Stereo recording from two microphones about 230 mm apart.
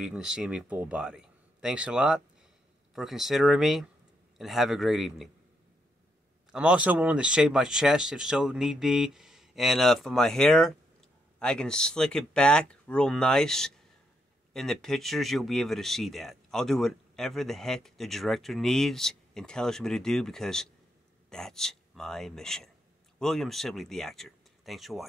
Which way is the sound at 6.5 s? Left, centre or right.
Centre.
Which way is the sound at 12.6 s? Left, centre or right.
Centre.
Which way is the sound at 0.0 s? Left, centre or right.
Centre.